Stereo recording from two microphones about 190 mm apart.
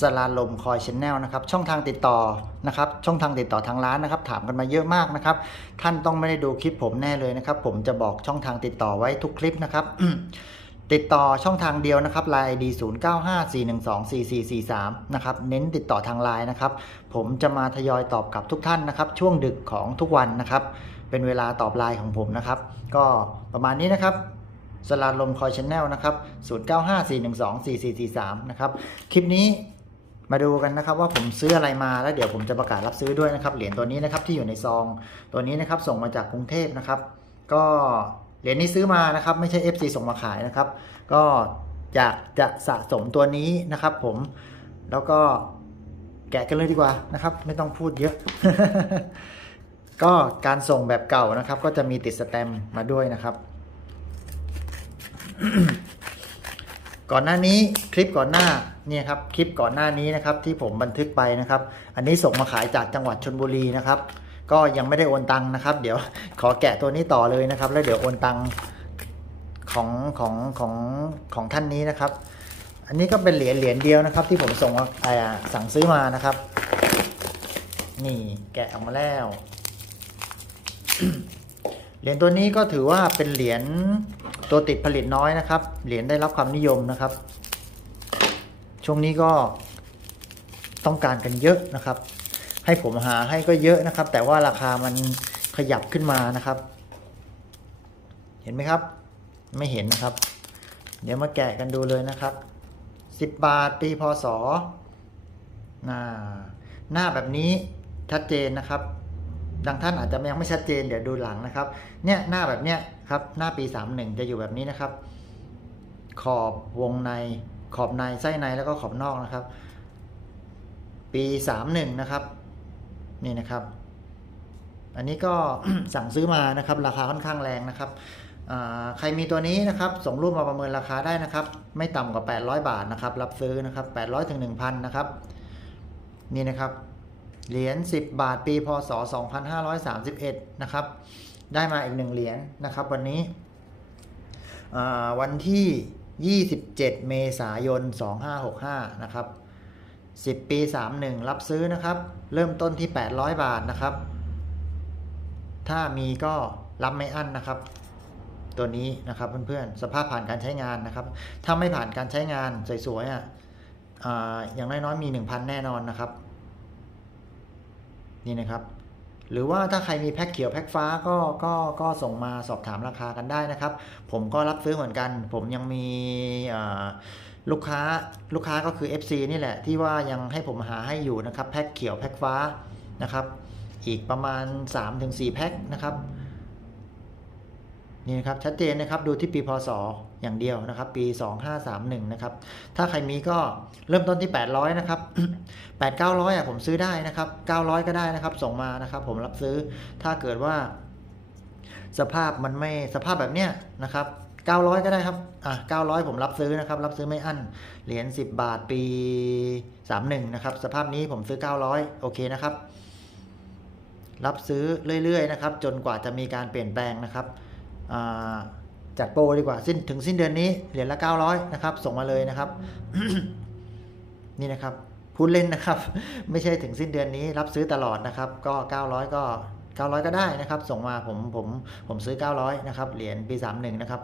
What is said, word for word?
สลาลมคอย Channel นะครับช่องทางติดต่อนะครับช่องทางติดต่อทางร้านนะครับถามกันมาเยอะมากนะครับท่านต้องไม่ได้ดูคลิปผมแน่เลยนะครับผมจะบอกช่องทางติดต่อไว้ทุกคลิปนะครับ ติดต่อช่องทางเดียวนะครับ ไลน์ ไอ ดี ศูนย์ เก้า ห้า สี่ หนึ่ง สอง สี่ สี่ สี่ สาม นะครับเน้นติดต่อทาง ไลน์ นะครับผมจะมาทยอยตอบกลับทุกท่านนะครับช่วงดึกของทุกวันนะครับเป็นเวลาตอบ ไลน์ ของผมนะครับก็ประมาณนี้นะครับสลาลมคอย Channel นะครับศูนย์ เก้า ห้า สี่ หนึ่ง สอง สี่ สี่ สี่ สามนะครับคลิปนี้มาดูกันนะครับว่าผมซื้ออะไรมาแล้วเดี๋ยวผมจะประกาศรับซื้อด้วยนะครับเหรียญตัวนี้นะครับที่อยู่ในซองตัวนี้นะครับส่งมาจากกรุงเทพนะครับก็เหรียญนี้ซื้อมานะครับไม่ใช่ เอฟ ซี ส่งมาขายนะครับก็อยากจะสะสมตัวนี้นะครับผมแล้วก็แกะกันเลยดีกว่านะครับไม่ต้องพูดเยอะ ก็การส่งแบบเก่านะครับก็จะมีติดสแตมป์มาด้วยนะครับ ก่อนหน้านี้คลิปก่อนหน้าเนี่ยครับคลิปก่อนหน้านี้นะครับที่ผมบันทึกไปนะครับอันนี้ส่งมาขายจากจังหวัดชลบุรีนะครับก็ยังไม่ได้โอนตังค์นะครับเดี๋ยวขอแกะตัวนี้ต่อเลยนะครับแล้วเดี๋ยวโอนตังค์ของของของของท่านนี้นะครับอันนี้ก็เป็นเหรียญเหรียญเดียวนะครับที่ผมส่งสั่งซื้อมานะครับนี่แกะออกมาแล้ว เหรียญตัวนี้ก็ถือว่าเป็นเหรียญตัวติดผลิตน้อยนะครับเหรียญได้รับความนิยมนะครับช่วงนี้ก็ต้องการกันเยอะนะครับให้ผมหาให้ก็เยอะนะครับแต่ว่าราคามันขยับขึ้นมานะครับเห็นไหมครับไม่เห็นนะครับเดี๋ยวมาแกะกันดูเลยนะครับสิบบาทปีพศหน้าหน้าแบบนี้ชัดเจนนะครับดังท่านอาจจะยังไม่ชัดเจนเดี๋ยวดูหลังนะครับเนี่ยหน้าแบบเนี้ยครับหน้าปีสามสิบเอ็ดจะอยู่แบบนี้นะครับขอบวงในขอบในไส้ในแล้วก็ขอบนอกนะครับปีสามสิบเอ็ดนะครับนี่นะครับอันนี้ก็ สั่งซื้อมานะครับราคาค่อนข้างแรงนะครับใครมีตัวนี้นะครับส่งรูปมาประเมินราคาได้นะครับไม่ต่ำกว่าแปดร้อยบาทนะครับรับซื้อนะครับแปดร้อยถึง หนึ่งพัน นะครับนี่นะครับเหรียญสิบบาทปีพศสองพันห้าร้อยสามสิบเอ็ดนะครับได้มาอีกหนึ่งเหรียญนะครับวันนี้วันที่ยี่สิบเจ็ดเมษายนสองพันห้าร้อยหกสิบห้านะครับสิบปีสามสิบเอ็ดรับซื้อนะครับเริ่มต้นที่แปดร้อยบาทนะครับถ้ามีก็รับไม่อั้นนะครับตัวนี้นะครับเพื่อนๆสภาพผ่านการใช้งานนะครับถ้าไม่ผ่านการใช้งานสวยๆอ่ะอย่างน้อยๆมี หนึ่งพัน แน่นอนนะครับนี่นะครับหรือว่าถ้าใครมีแพ็คเขียวแพ็คฟ้าก็ก็ก็ส่งมาสอบถามราคากันได้นะครับผมก็รับซื้อเหมือนกันผมยังมีลูกค้าลูกค้าก็คือ เอฟ ซี นี่แหละที่ว่ายังให้ผมหาให้อยู่นะครับแพ็คเขียวแพ็คฟ้านะครับอีกประมาณ สามถึงสี่ แพ็คนะครับนี่นะครับชัดเจนนะครับดูที่ปีพศอย่างเดียวนะครับปีสองพันห้าร้อยสามสิบเอ็ดนะครับถ้าใครมีก็เริ่มต้นที่แปดร้อยนะครับ แปด เก้าร้อยอ่ะผมซื้อได้นะครับเก้าร้อยก็ได้นะครับส่งมานะครับผมรับซื้อถ้าเกิดว่าสภาพมันไม่สภาพแบบเนี้ยนะครับเก้าร้อยก็ได้ครับอ่ะเก้าร้อยผมรับซื้อนะครับรับซื้อไม่อั้นเหรียญสิบบาทปีสามสิบเอ็ดนะครับสภาพนี้ผมซื้อเก้าร้อยโอเคนะครับรับซื้อเรื่อยๆนะครับจนกว่าจะมีการเปลี่ยนแปลงนะครับจัดโปรดีกว่าสิ้นถึงสิ้นเดือนนี้เหรียญละเก้าร้อยนะครับส่งมาเลยนะครับ นี่นะครับพูดเล่นนะครับไม่ใช่ถึงสิ้นเดือนนี้รับซื้อตลอดนะครับก็เก้าร้อยก็เก้าร้อยก็ได้นะครับส่งมาผมผมผมซื้อเก้าร้อยนะครับเหรียญปีสามสิบเอ็ดนะครับ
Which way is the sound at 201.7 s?
10° left (ahead or behind).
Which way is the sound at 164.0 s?
5° left (ahead or behind).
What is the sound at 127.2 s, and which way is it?
Speech, 10° left (ahead or behind).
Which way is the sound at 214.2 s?
Centre (ahead or behind).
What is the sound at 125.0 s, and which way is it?
Speech, 5° left (ahead or behind).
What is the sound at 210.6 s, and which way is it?
A man's voice, 5° left (ahead or behind).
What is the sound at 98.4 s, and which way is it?
A man's voice, centre (ahead or behind).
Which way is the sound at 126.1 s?
30° left (ahead or behind).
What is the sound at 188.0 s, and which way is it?
Speech, 5° left (ahead or behind).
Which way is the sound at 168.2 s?
Centre (ahead or behind).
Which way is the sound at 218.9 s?
15° left (ahead or behind).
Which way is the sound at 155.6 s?
5° left (ahead or behind).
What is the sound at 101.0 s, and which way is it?
A man's voice, 10° left (ahead or behind).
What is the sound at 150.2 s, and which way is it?
A man's voice, 5° left (ahead or behind).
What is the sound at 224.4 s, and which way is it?
A man's voice, centre (ahead or behind).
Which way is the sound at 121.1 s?
Centre (ahead or behind).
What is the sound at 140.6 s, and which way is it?
A man's voice, centre (ahead or behind).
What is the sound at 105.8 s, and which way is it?
A man's voice, 5° left (ahead or behind).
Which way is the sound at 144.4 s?
15° left (ahead or behind).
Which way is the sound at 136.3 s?
Centre (ahead or behind).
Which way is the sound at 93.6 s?
5° left (ahead or behind).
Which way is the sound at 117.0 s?
5° left (ahead or behind).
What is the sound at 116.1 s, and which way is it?
A man's voice, 5° left (ahead or behind).